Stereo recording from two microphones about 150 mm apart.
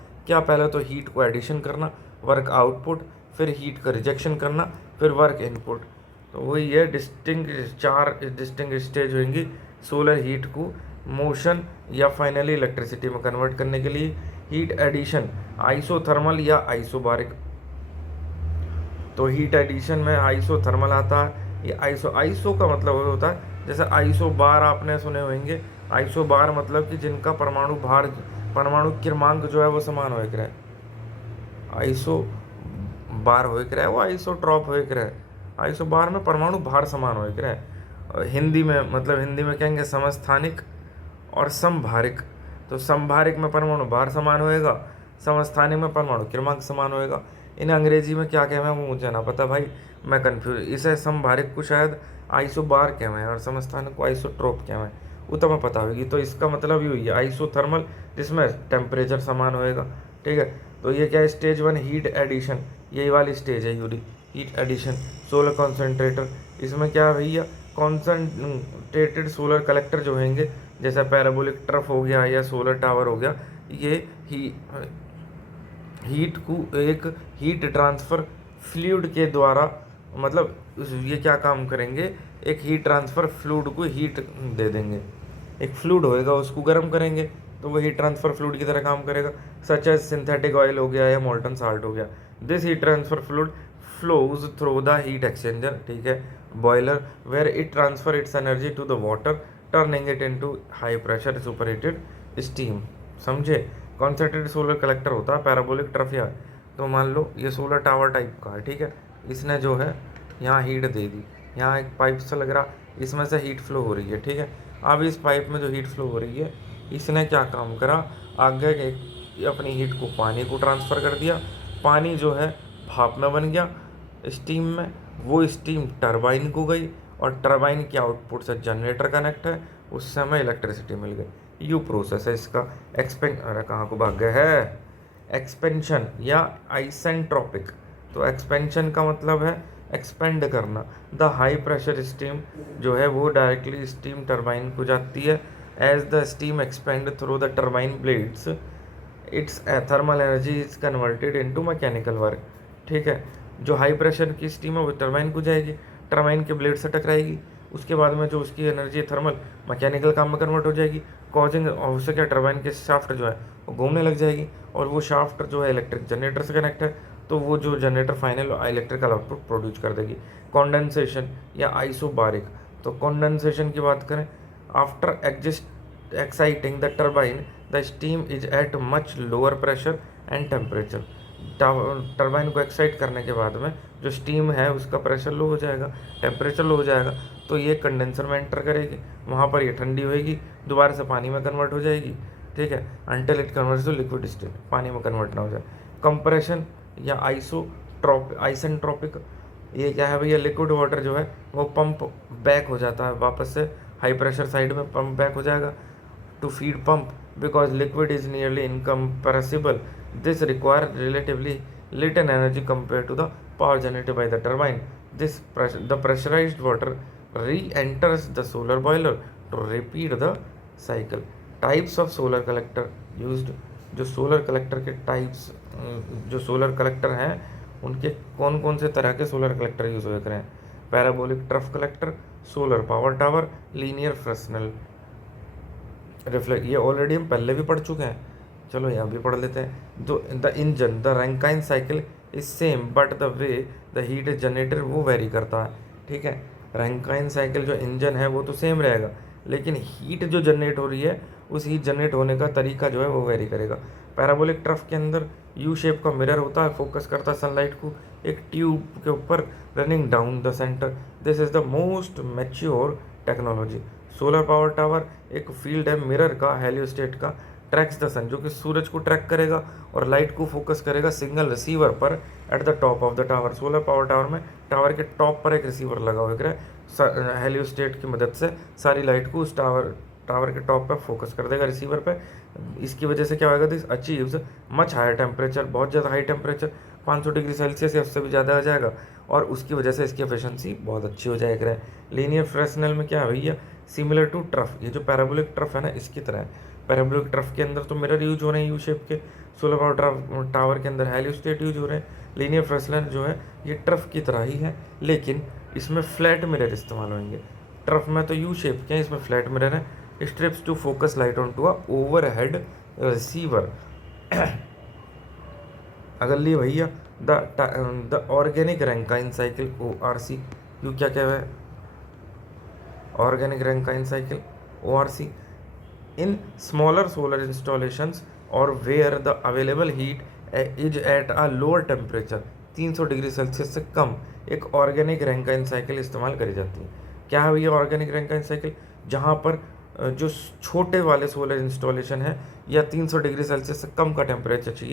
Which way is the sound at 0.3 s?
25° left (ahead or behind).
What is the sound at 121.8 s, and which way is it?
A man's voice, 35° left (ahead or behind).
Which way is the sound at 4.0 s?
25° left (ahead or behind).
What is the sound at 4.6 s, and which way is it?
A man's voice, 35° left (ahead or behind).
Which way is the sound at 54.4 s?
35° left (ahead or behind).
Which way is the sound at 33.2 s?
25° left (ahead or behind).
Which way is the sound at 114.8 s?
50° left (ahead or behind).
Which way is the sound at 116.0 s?
35° left (ahead or behind).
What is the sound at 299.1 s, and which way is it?
A man's voice, 20° left (ahead or behind).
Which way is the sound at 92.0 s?
20° left (ahead or behind).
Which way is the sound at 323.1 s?
25° left (ahead or behind).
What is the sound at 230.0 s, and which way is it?
A man's voice, 20° left (ahead or behind).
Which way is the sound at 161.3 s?
20° left (ahead or behind).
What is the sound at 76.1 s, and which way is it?
A man's voice, 25° left (ahead or behind).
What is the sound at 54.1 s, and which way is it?
Speech, 50° left (ahead or behind).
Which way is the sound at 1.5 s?
45° left (ahead or behind).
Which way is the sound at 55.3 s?
20° left (ahead or behind).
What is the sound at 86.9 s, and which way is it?
A man's voice, 50° left (ahead or behind).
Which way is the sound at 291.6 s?
25° left (ahead or behind).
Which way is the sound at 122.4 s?
50° left (ahead or behind).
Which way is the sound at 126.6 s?
55° left (ahead or behind).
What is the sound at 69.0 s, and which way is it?
A man's voice, 20° left (ahead or behind).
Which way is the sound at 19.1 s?
20° left (ahead or behind).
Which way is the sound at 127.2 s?
40° left (ahead or behind).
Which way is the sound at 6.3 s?
25° left (ahead or behind).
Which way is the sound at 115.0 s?
25° left (ahead or behind).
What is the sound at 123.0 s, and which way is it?
Speech, 35° left (ahead or behind).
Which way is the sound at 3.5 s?
45° left (ahead or behind).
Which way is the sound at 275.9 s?
25° left (ahead or behind).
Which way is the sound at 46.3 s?
20° left (ahead or behind).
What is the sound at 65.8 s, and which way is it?
Speech, 25° left (ahead or behind).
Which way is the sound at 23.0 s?
20° left (ahead or behind).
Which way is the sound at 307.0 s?
35° left (ahead or behind).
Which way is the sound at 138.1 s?
20° left (ahead or behind).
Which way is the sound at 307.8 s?
25° left (ahead or behind).